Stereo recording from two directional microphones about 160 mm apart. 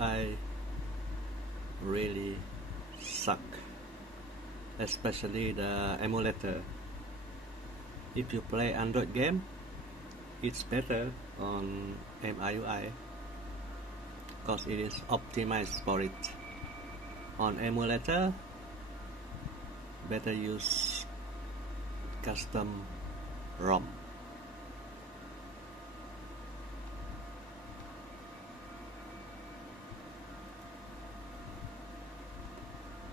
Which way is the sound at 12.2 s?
45° right (ahead or behind).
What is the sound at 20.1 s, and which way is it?
Speech, 45° right (ahead or behind).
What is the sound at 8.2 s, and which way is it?
Speech, 45° right (ahead or behind).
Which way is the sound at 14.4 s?
45° right (ahead or behind).